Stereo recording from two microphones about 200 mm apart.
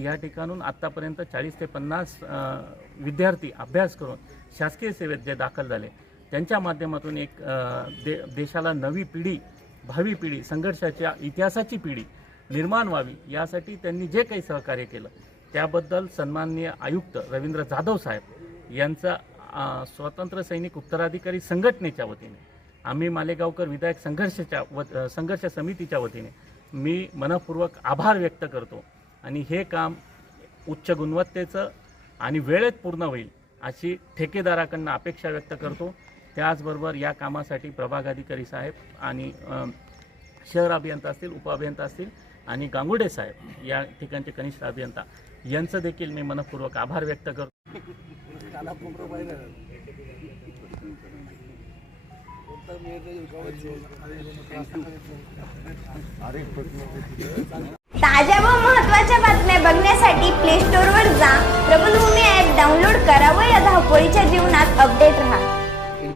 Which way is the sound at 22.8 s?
10° right (ahead or behind).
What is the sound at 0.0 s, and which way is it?
Speech, 15° right (ahead or behind).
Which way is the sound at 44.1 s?
25° right (ahead or behind).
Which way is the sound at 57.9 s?
Centre (ahead or behind).